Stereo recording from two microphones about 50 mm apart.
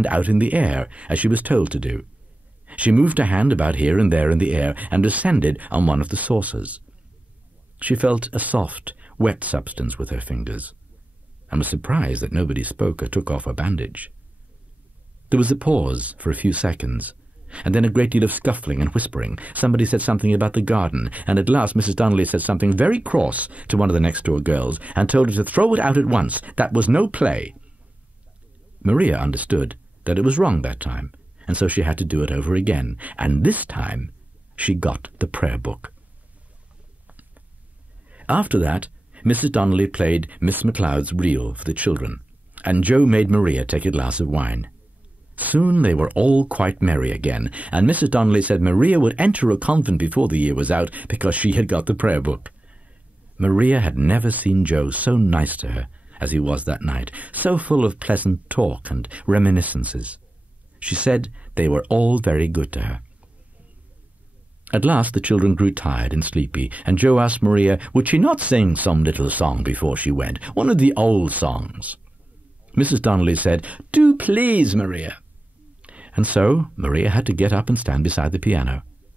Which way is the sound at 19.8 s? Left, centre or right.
Right.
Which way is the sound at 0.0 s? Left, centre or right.
Right.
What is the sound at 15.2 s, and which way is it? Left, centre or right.
Speech, right.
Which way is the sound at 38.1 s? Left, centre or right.
Right.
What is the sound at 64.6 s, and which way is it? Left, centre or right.
Speech, right.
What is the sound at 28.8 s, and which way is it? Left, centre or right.
Speech, right.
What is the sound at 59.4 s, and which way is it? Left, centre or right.
Speech, right.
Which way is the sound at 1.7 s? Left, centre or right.
Right.